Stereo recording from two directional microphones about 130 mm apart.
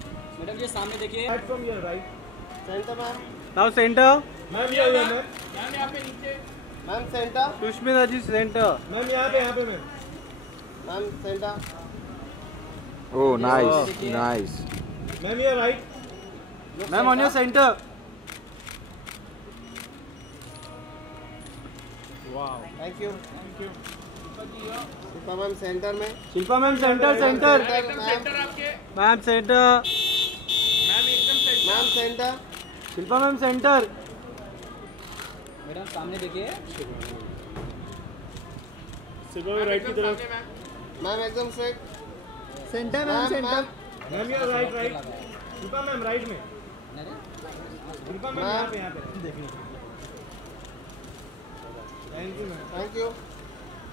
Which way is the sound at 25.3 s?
25° left (ahead or behind).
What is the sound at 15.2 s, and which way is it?
Speech, 35° right (ahead or behind).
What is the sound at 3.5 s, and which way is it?
Speech, 35° left (ahead or behind).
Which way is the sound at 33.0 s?
35° right (ahead or behind).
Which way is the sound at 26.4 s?
40° right (ahead or behind).